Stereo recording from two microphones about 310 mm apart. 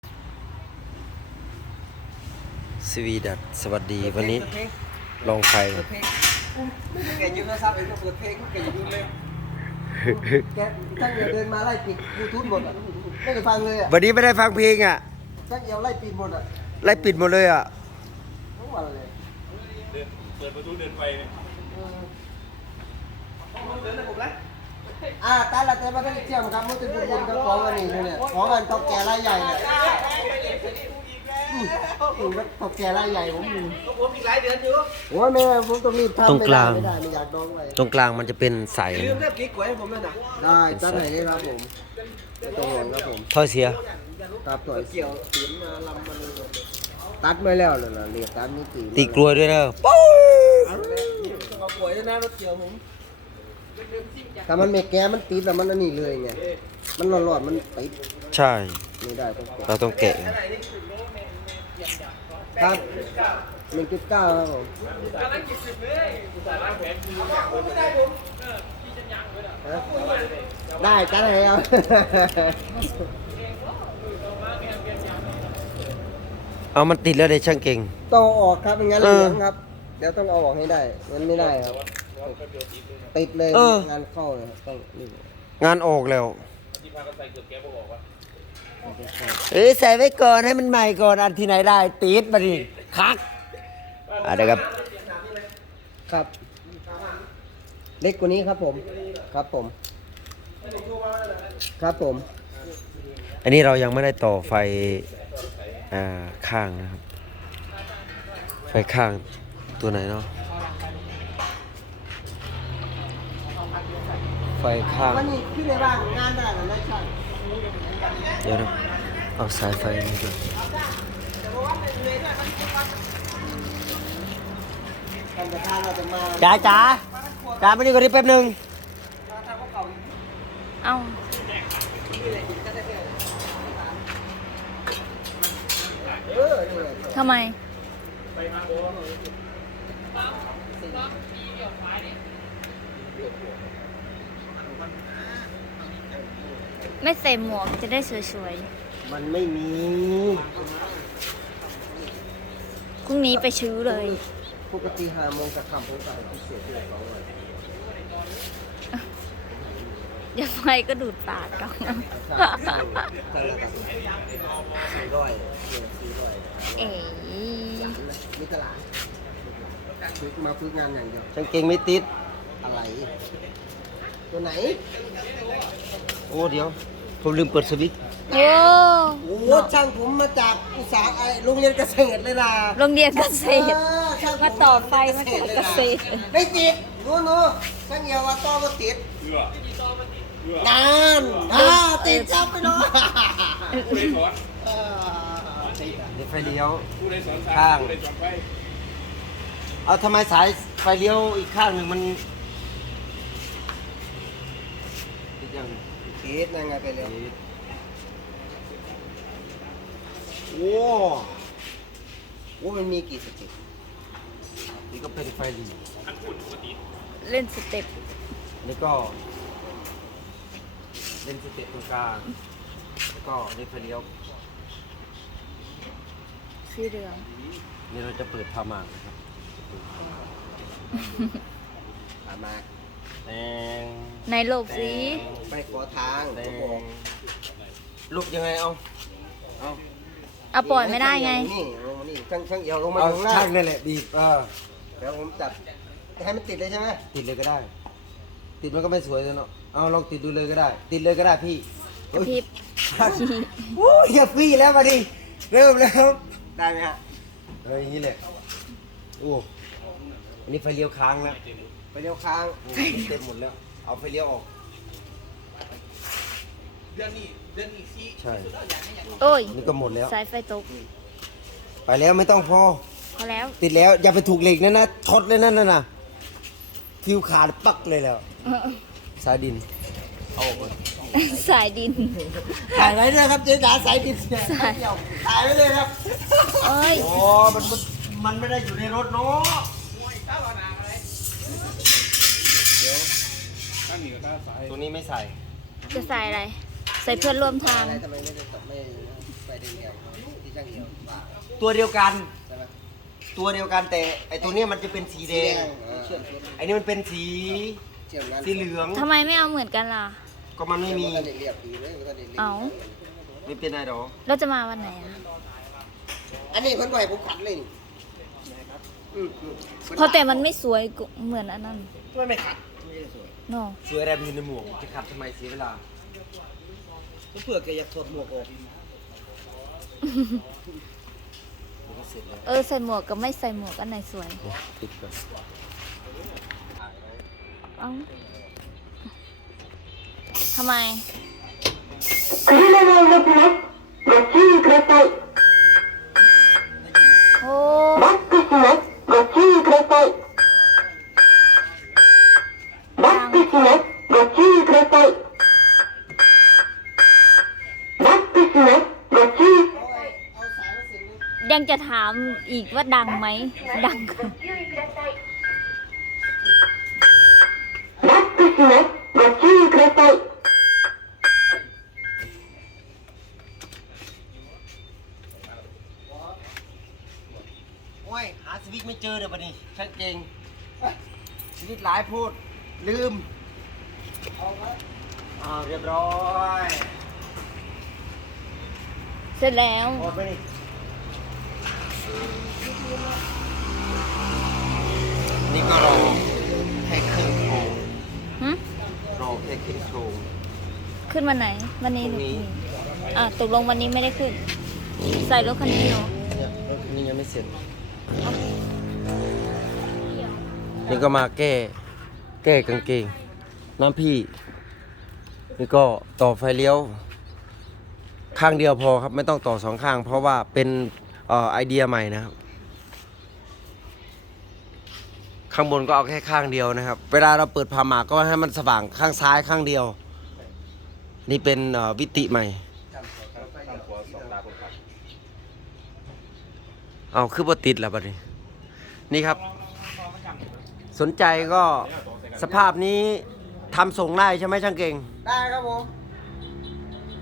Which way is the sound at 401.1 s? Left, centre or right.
Centre.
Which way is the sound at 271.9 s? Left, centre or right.
Left.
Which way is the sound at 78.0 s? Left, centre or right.
Left.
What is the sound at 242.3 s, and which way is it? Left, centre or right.
Speech, centre.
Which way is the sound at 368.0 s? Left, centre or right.
Right.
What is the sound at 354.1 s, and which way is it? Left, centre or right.
Alarm, right.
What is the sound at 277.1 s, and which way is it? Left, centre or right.
Speech, left.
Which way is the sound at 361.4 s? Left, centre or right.
Centre.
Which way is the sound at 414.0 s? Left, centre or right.
Centre.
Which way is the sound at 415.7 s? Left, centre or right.
Centre.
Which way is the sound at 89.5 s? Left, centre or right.
Centre.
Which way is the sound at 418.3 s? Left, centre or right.
Centre.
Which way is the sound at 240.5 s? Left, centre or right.
Centre.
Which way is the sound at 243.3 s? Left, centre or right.
Centre.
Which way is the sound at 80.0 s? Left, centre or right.
Left.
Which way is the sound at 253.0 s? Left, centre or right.
Centre.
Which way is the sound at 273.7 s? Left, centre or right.
Left.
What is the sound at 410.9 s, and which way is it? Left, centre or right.
Speech, centre.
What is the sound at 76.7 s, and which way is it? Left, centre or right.
Speech, centre.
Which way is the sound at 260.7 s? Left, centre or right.
Left.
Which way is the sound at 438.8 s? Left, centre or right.
Centre.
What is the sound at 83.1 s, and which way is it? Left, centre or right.
Speech, left.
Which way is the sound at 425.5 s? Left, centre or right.
Centre.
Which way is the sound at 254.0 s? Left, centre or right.
Left.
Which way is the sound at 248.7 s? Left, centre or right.
Left.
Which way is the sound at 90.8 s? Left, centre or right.
Left.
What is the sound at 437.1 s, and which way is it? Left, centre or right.
Speech, centre.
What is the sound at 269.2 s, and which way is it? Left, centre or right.
Speech, centre.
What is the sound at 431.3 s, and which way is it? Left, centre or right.
Speech, centre.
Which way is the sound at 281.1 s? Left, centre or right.
Centre.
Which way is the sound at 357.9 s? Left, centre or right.
Right.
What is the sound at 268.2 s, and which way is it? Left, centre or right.
Speech, left.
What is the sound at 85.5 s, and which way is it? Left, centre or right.
Speech, centre.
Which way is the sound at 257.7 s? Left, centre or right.
Left.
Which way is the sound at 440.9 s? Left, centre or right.
Centre.